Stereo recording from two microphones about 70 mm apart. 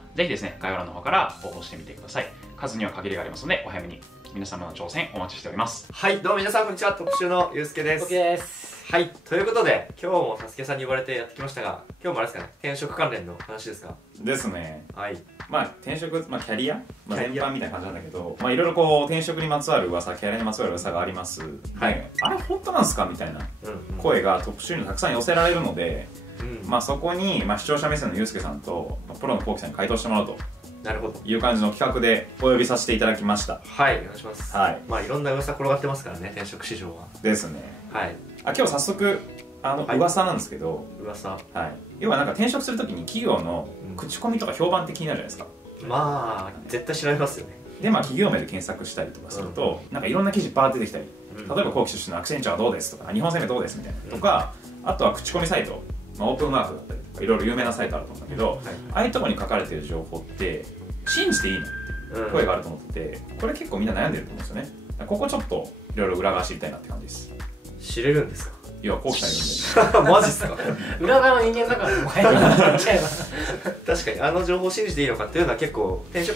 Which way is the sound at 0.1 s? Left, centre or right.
Centre.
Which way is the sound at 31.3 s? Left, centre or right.
Right.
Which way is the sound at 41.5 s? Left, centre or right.
Right.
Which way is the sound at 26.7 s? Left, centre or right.
Right.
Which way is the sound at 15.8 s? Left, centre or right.
Right.